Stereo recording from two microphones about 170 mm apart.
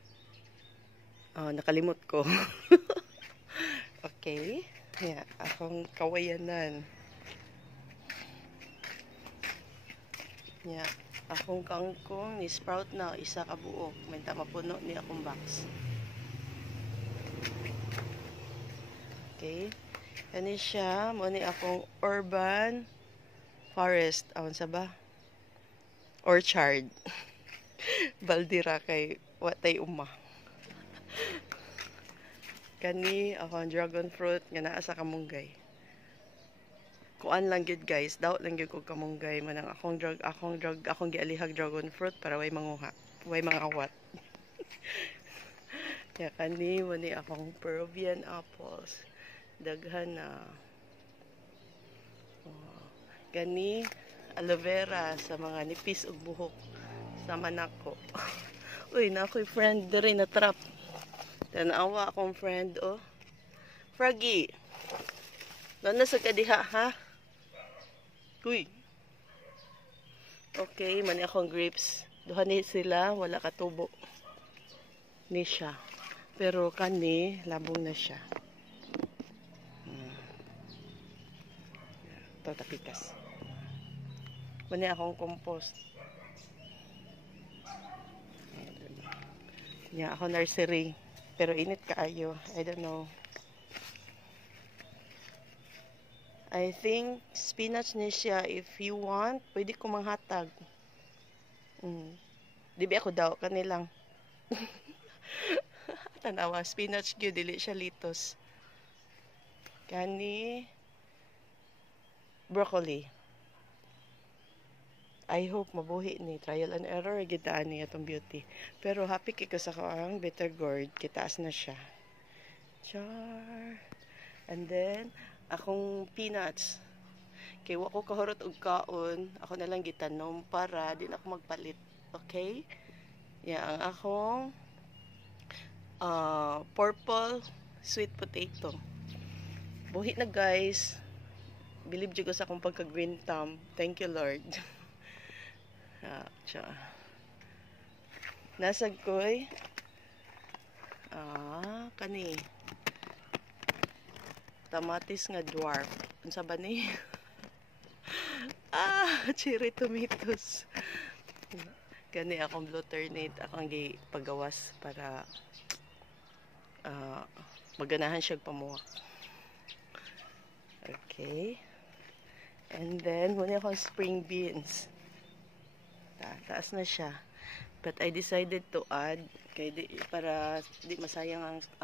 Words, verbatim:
Oh, nakalimot ko. Okay. Yeah, akong kawayanan. Yeah, akong kangkong ni sprout na isa ka buok. May mapuno ni akong box. Okay. Kani siya, mo ni akong urban forest. Awan sa ba? Orchard. Baldira kay watay uma. Kani akong dragon fruit nga naa sa kamunggay. Kuan lang gid guys, daw lang gid ko kamunggay manang akong drug akong drug akong gialihag dragon fruit para way manguha, way mangawat. Ya kani mo ni akong Peruvian apples. Daghan na. Oh, gani aloe vera sa mga nipis ug buhok sa manako. Uy, na ako'y friend diri na trap. Tanawa akong friend oh. Froggy. Nana sa kadiha ha? Uy. Okay, mani akong grapes. Duha ni sila, wala katubo. Ni siya. Pero kani labong na siya. Ito tapikas. Mani akong compost. Yeah, ako nursery. Pero init kaayo. I don't know. I think spinach ni siya. If you want, pwede ko manghatag. Mm. Di ba ako daw? Kanilang. Tanawa. Spinach gyud dili siya litos. Kani broccoli. I hope mabuhi ni. Trial and error gitaan ni atong beauty. Pero happy kiko sa kaang bitter gourd. Kitaas na siya. Char. And then, akong peanuts. Kay wa ko kahurot og kaon. Ako na lang gitanom para din ako magpalit. Okay? Yeah, ang akong uh, purple sweet potato. Buhi na guys. Believe ko sa akong pagka-green thumb. Thank you, Lord. ah, Nasag ko'y ah, kani tamatis nga dwarf. Unsa ba ni? ah, cherry tomatoes. Kani akong blue turnip. Akong gipagawas para uh, maganahan siya pamuwak. Okay. And then, muna akong spring beans. Ta taas na siya. But I decided to add kay di, para di masayang ang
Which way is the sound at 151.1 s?
5° right (ahead or behind).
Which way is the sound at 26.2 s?
5° left (ahead or behind).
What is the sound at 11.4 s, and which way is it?
Speech, 10° right (ahead or behind).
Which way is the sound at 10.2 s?
50° left (ahead or behind).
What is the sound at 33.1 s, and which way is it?
Speech, centre (ahead or behind).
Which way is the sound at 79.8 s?
20° right (ahead or behind).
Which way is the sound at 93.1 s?
60° left (ahead or behind).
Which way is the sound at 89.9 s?
10° right (ahead or behind).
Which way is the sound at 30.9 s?
5° left (ahead or behind).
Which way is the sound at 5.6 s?
5° right (ahead or behind).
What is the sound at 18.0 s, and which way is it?
Vehicle, 70° left (ahead or behind).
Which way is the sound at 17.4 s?
70° left (ahead or behind).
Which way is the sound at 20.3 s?
Centre (ahead or behind).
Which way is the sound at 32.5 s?
60° left (ahead or behind).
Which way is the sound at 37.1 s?
Centre (ahead or behind).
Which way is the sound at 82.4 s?
Centre (ahead or behind).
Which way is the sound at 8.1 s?
65° left (ahead or behind).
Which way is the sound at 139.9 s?
5° right (ahead or behind).